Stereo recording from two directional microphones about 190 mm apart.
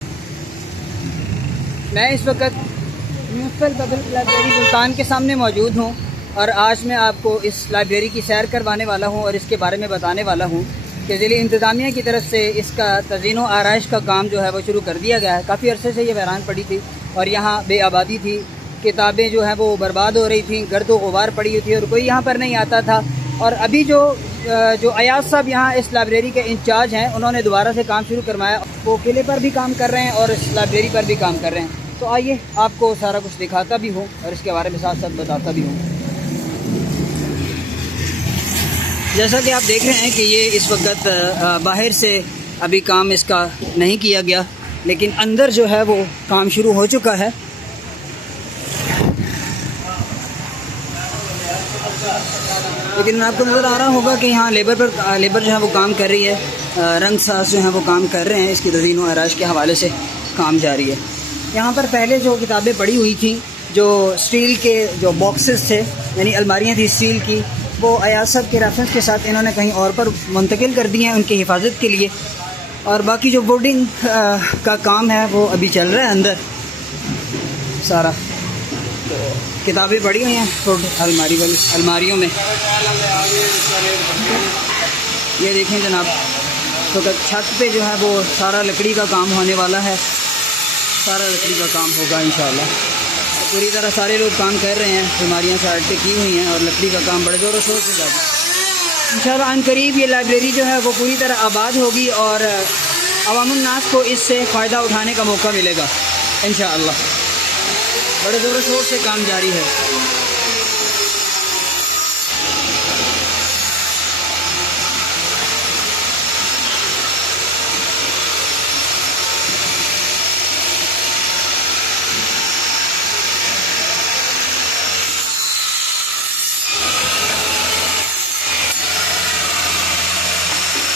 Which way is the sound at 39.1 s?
5° left (ahead or behind).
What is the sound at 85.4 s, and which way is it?
Speech, 10° left (ahead or behind).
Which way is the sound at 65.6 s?
10° left (ahead or behind).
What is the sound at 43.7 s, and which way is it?
A man's voice, 5° left (ahead or behind).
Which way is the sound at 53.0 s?
15° left (ahead or behind).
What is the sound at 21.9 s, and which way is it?
Speech, 5° left (ahead or behind).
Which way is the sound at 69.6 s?
15° left (ahead or behind).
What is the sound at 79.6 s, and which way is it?
Speech, 15° left (ahead or behind).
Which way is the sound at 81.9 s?
5° left (ahead or behind).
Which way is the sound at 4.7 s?
Centre (ahead or behind).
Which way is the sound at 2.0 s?
Centre (ahead or behind).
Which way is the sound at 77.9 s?
15° left (ahead or behind).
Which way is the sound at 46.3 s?
10° left (ahead or behind).